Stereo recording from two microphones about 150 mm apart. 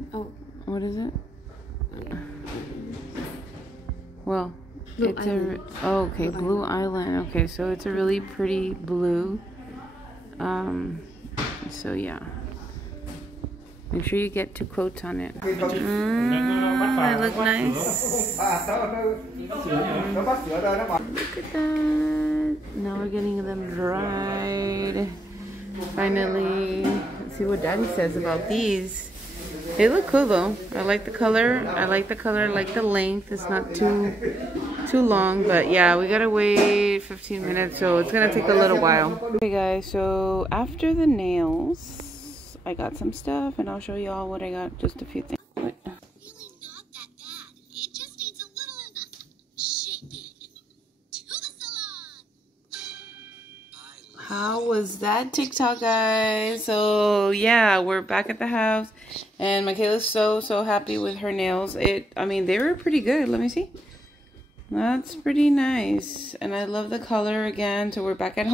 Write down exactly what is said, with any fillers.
Oh. What is it? Well, Blue it's Island. a oh, okay, Blue, Blue Island. Island. Okay, so it's a really pretty blue. Um, so yeah. Make sure you get two quotes on it. Mm, they look nice. Look at that. Now we're getting them dried. Finally. Let's see what Daddy says about these. They look cool though. I like the color. I like the color. I like the length. It's not too too long, but yeah, we gotta wait fifteen minutes, so it's gonna take a little while. Okay guys, so after the nails, I got some stuff, and I'll show y'all what I got. Just a few things. What? Really not that bad. It just needs a little shaping. To the salon. How was that TikTok, guys? So yeah, we're back at the house. And Michaela's so, so happy with her nails. It, I mean, they were pretty good. Let me see. That's pretty nice. And I love the color again. So we're back at home.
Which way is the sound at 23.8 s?
20° right (ahead or behind).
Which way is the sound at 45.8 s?
10° right (ahead or behind).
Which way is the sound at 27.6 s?
10° left (ahead or behind).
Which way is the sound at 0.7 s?
25° left (ahead or behind).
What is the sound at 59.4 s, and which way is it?
Speech, 35° left (ahead or behind).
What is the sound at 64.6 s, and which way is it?
Speech, 5° left (ahead or behind).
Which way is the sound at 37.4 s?
15° right (ahead or behind).